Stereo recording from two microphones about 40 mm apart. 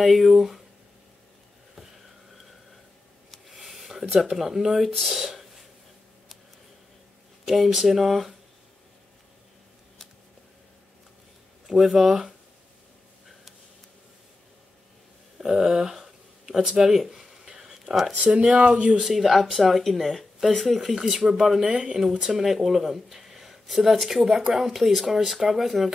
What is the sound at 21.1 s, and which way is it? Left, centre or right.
Speech, centre.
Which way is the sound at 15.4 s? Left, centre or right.
Centre.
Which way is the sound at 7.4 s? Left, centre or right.
Centre.